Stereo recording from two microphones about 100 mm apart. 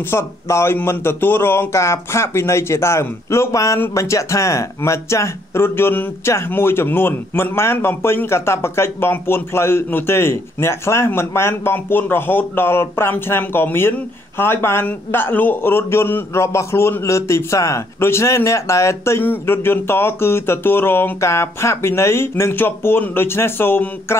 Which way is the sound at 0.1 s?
25° left (ahead or behind).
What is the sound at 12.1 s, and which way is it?
Speech, 20° left (ahead or behind).